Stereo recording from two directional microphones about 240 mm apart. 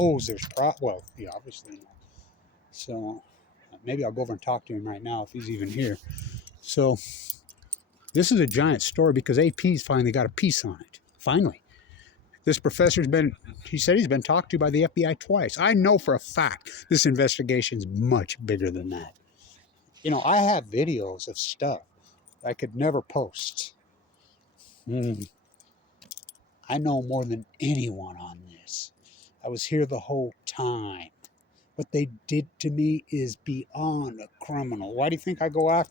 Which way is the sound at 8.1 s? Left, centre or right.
Left.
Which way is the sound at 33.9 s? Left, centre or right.
Left.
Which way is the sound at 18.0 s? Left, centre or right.
Left.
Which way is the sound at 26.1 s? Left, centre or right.
Centre.